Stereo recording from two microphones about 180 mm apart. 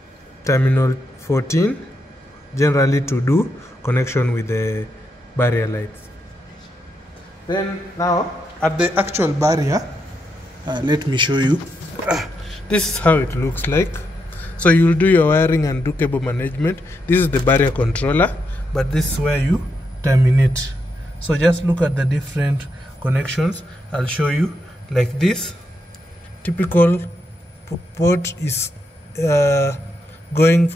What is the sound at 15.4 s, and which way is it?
A man's voice, 15° left (ahead or behind).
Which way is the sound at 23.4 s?
5° left (ahead or behind).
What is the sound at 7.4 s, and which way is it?
Speech, 20° left (ahead or behind).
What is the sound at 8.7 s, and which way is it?
Speech, 10° right (ahead or behind).